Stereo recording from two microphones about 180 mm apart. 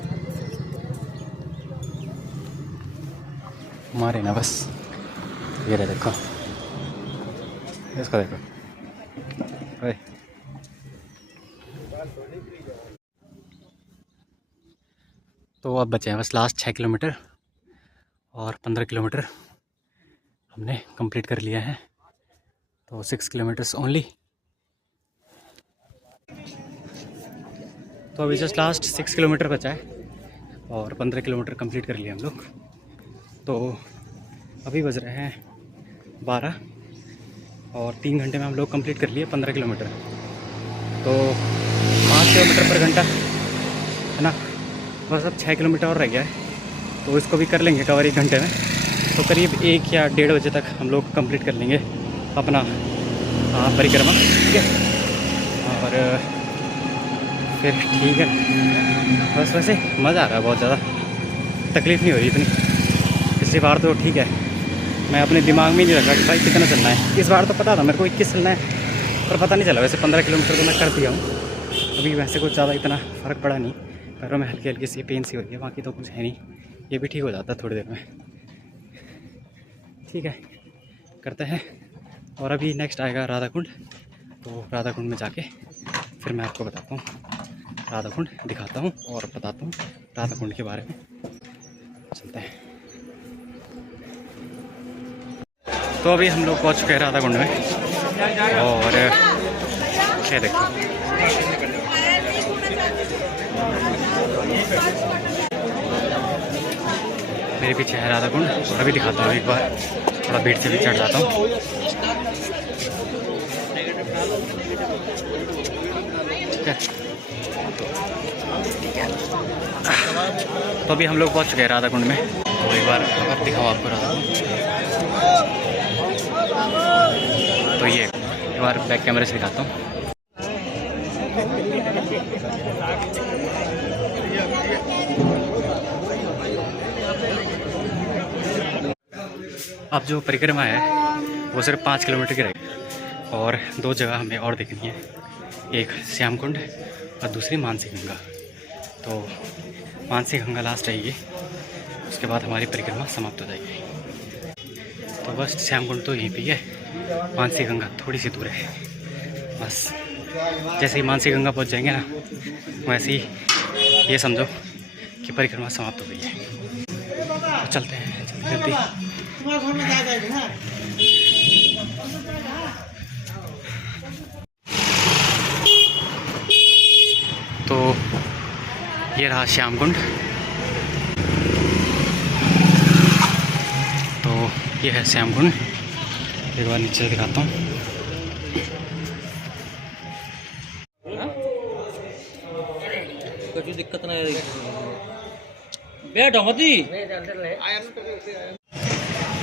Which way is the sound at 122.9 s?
Centre (ahead or behind).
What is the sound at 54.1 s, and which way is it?
Speech, 60° right (ahead or behind).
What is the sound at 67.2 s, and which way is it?
Speech, 10° right (ahead or behind).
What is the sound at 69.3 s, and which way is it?
Speech, 10° right (ahead or behind).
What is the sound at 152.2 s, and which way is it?
Speech, 10° right (ahead or behind).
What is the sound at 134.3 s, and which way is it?
Chatter, 55° left (ahead or behind).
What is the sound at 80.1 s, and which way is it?
Speech, 10° right (ahead or behind).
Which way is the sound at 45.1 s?
5° right (ahead or behind).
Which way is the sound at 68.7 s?
65° right (ahead or behind).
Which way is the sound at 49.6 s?
5° right (ahead or behind).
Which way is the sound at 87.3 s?
30° left (ahead or behind).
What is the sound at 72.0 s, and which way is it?
Speech, 10° right (ahead or behind).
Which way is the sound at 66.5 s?
60° right (ahead or behind).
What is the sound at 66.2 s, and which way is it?
Speech, 65° right (ahead or behind).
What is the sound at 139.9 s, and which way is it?
A man's voice, 5° right (ahead or behind).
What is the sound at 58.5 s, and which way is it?
Speech, 65° right (ahead or behind).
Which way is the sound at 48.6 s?
65° right (ahead or behind).